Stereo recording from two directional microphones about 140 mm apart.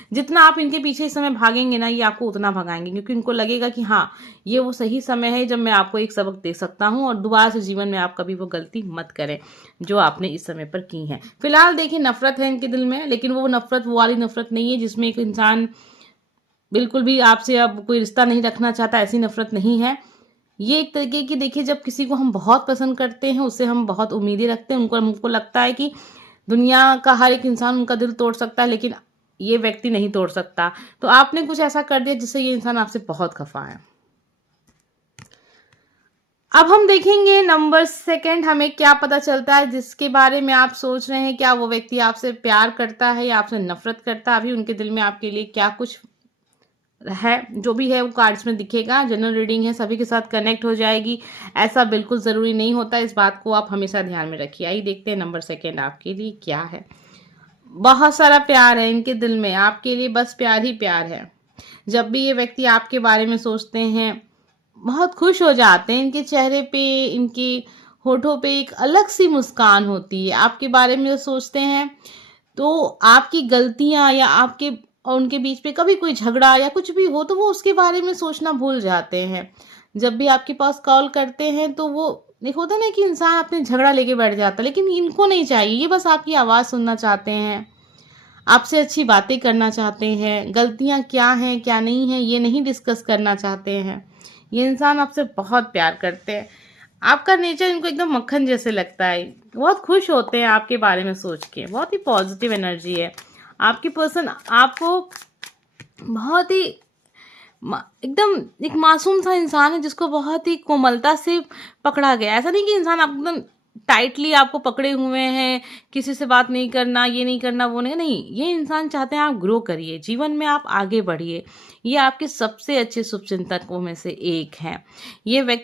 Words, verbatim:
जितना आप इनके पीछे इस समय भागेंगे ना, ये आपको उतना भगाएंगे, क्योंकि इनको लगेगा कि हाँ ये वो सही समय है जब मैं आपको एक सबक दे सकता हूँ और दोबारा से जीवन में आप कभी वो गलती मत करें जो आपने इस समय पर की है। फिलहाल देखिए नफरत है इनके दिल में, लेकिन वो नफरत वो वाली नफरत नहीं है जिसमें एक इंसान बिल्कुल भी आपसे अब कोई रिश्ता नहीं रखना चाहता, ऐसी नफरत नहीं है। ये एक तरीके की, देखिए जब किसी को हम बहुत पसंद करते हैं, उससे हम बहुत उम्मीदें रखते हैं, उनको हमको लगता है कि दुनिया का हर एक इंसान उनका दिल तोड़ सकता है लेकिन ये व्यक्ति नहीं तोड़ सकता। तो आपने कुछ ऐसा कर दिया जिससे ये इंसान आपसे बहुत खफा है। अब हम देखेंगे नंबर सेकंड, हमें क्या पता चलता है जिसके बारे में आप सोच रहे हैं। क्या वो व्यक्ति आपसे प्यार करता है या आपसे नफरत करता है? अभी उनके दिल में आपके लिए क्या कुछ है, जो भी है वो कार्ड्स में दिखेगा। जनरल रीडिंग है, सभी के साथ कनेक्ट हो जाएगी, ऐसा बिल्कुल ज़रूरी नहीं होता, इस बात को आप हमेशा ध्यान में रखिए। आइए देखते हैं नंबर सेकंड आपके लिए क्या है। बहुत सारा प्यार है इनके दिल में आपके लिए, बस प्यार ही प्यार है। जब भी ये व्यक्ति आपके बारे में सोचते हैं बहुत खुश हो जाते हैं, इनके चेहरे पे, इनके होठों पे एक अलग सी मुस्कान होती है। आपके बारे में सोचते हैं तो आपकी गलतियां या आपके और उनके बीच पे कभी कोई झगड़ा या कुछ भी हो तो वो उसके बारे में सोचना भूल जाते हैं। जब भी आपके पास कॉल करते हैं तो वो एक होता ना कि इंसान अपने झगड़ा लेके बैठ जाता है, लेकिन इनको नहीं चाहिए, ये बस आपकी आवाज़ सुनना चाहते हैं, आपसे अच्छी बातें करना चाहते हैं, गलतियां क्या हैं क्या नहीं हैं ये नहीं डिस्कस करना चाहते हैं। ये इंसान आपसे बहुत प्यार करते हैं, आपका नेचर इनको एकदम मक्खन जैसे लगता है, बहुत खुश होते हैं आपके बारे में सोच के, बहुत ही पॉजिटिव एनर्जी है आपकी पर्सन। आपको बहुत ही एकदम एक मासूम सा इंसान है जिसको बहुत ही कोमलता से पकड़ा गया। ऐसा नहीं कि इंसान आप एकदम टाइटली आपको पकड़े हुए हैं, किसी से बात नहीं करना, ये नहीं करना, वो नहीं नहीं ये इंसान चाहते हैं आप ग्रो करिए, जीवन में आप आगे बढ़िए। ये आपके सबसे अच्छे शुभचिंतकों में से एक हैं। ये व्यक्ति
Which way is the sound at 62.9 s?
30° right (ahead or behind).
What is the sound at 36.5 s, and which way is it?
Speech, 30° right (ahead or behind).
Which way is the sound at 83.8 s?
25° right (ahead or behind).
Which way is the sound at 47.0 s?
15° right (ahead or behind).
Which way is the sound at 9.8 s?
10° right (ahead or behind).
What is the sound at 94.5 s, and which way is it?
A woman's voice, 20° right (ahead or behind).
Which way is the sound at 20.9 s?
25° right (ahead or behind).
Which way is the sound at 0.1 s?
20° right (ahead or behind).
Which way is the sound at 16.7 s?
35° right (ahead or behind).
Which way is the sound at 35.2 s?
10° left (ahead or behind).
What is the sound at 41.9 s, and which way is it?
A woman's voice, 25° right (ahead or behind).